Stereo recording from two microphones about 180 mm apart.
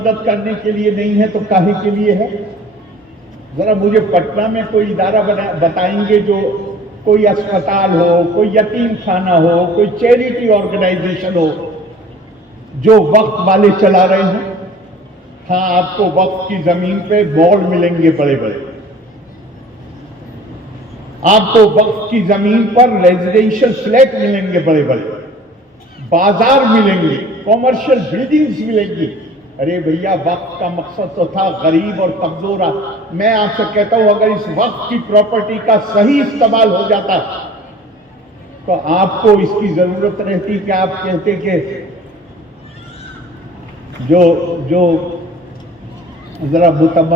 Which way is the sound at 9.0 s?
50° right (ahead or behind).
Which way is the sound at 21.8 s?
50° right (ahead or behind).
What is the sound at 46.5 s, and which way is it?
A man's voice, 50° right (ahead or behind).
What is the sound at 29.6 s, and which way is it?
A man's voice, 50° right (ahead or behind).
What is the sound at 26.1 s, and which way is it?
A man's voice, 50° right (ahead or behind).